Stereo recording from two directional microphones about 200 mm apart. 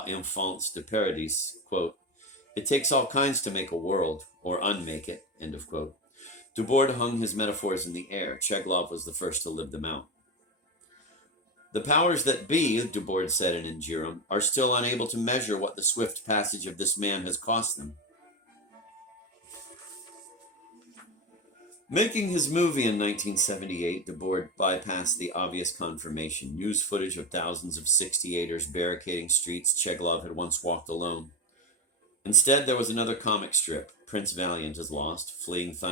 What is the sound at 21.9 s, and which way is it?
Speech, 35° left (ahead or behind).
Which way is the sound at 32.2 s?
35° left (ahead or behind).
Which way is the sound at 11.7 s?
35° left (ahead or behind).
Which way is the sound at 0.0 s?
35° left (ahead or behind).